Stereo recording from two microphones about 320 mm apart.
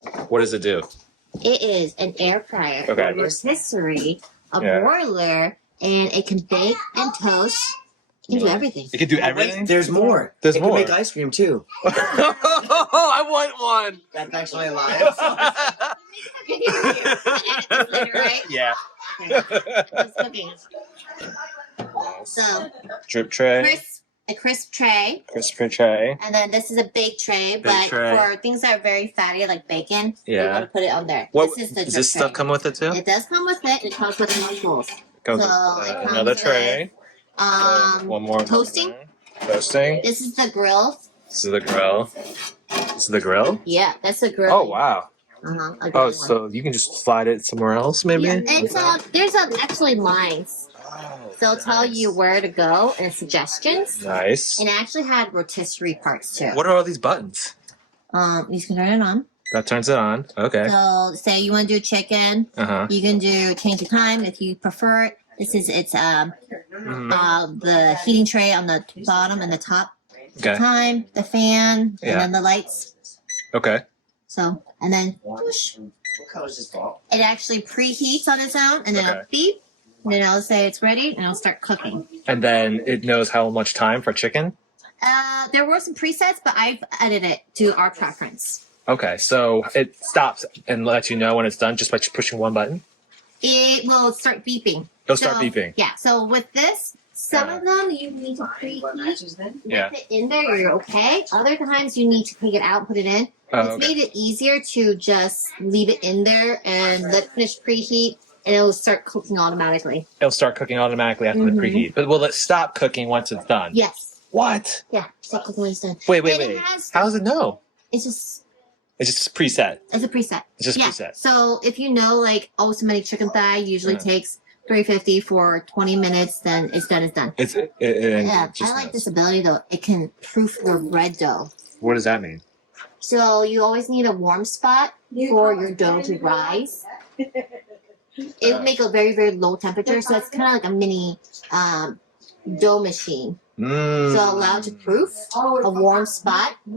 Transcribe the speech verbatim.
What does it do? It is an air fryer, okay. a rotisserie, a yeah. broiler, and it can bake and toast. It can do everything. It can do everything? There's more. There's it more. It can make ice cream, too. I want one. That's actually a lie. Right? Yeah. Okay. So, drip tray. Crisp, a crisp tray. Crisp tray. And then this is a bake tray, bake but tray. for things that are very fatty, like bacon, yeah. you want to put it on there. What, this is the does this tray. stuff come with it, too? It does come with it. It comes with noodles. Comes so with, uh, it comes another tray. With, Um, one more. Toasting. Toasting. This is the grill. This is the grill. This is the grill? Yeah, that's the grill. Oh, wow. Uh-huh. Oh, one. So you can just slide it somewhere else, maybe? Yeah, it's, uh, there's uh, actually lines. Oh, They'll nice. tell you where to go and suggestions. Nice. And it actually had rotisserie parts, too. What are all these buttons? Um, You can turn it on. That turns it on. Okay. So, say you want to do chicken. Uh-huh. You can do change the time if you prefer it. This is it's um mm-hmm. uh the heating tray on the bottom and the top. Okay. The time, the fan, yeah. and then the lights. Okay. So and then whoosh. It actually preheats on its own, and then okay. it'll beep. And then I'll say it's ready, and I'll start cooking. And then it knows how much time for chicken. Uh, there were some presets, but I've edited it to our preference. Okay, so it stops and lets you know when it's done just by pushing one button. It will start beeping. It'll so, start beeping. Yeah. So with this, some yeah. of them you need to preheat. Yeah. With it in there, you're okay. Other times you need to take it out and put it in. Oh, it's okay. made it easier to just leave it in there and let it finish preheat, and it'll start cooking automatically. It'll start cooking automatically after mm-hmm. the preheat. But will it stop cooking once it's done? Yes. What? Yeah. Stop cooking when it's done. Wait, wait, and wait. Has, How does it know? It's just. It's just a preset. It's a preset. It's just yeah. preset. So if you know, like, oh, somebody chicken thigh usually yeah. takes three fifty for twenty minutes, then it's done. It's done. It's it, it, yeah. It I like knows. this ability though. It can proof your bread dough. What does that mean? So you always need a warm spot for your dough to rise. It will make a very very low temperature, so it's kind of like a mini um, dough machine. Mm. So allow it to proof a warm spot.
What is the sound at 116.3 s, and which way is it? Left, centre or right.
Speech, right.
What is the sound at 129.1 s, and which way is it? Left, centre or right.
Speech, right.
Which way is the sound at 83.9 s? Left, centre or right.
Centre.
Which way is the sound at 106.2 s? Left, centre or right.
Right.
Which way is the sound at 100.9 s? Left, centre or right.
Right.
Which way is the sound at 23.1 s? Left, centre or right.
Centre.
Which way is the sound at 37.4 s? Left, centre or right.
Right.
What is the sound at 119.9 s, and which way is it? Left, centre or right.
Speech, right.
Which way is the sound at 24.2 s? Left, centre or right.
Right.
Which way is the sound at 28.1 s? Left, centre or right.
Centre.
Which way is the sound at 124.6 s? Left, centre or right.
Right.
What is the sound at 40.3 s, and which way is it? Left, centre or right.
Speech, right.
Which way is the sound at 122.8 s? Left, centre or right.
Right.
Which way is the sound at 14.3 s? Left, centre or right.
Centre.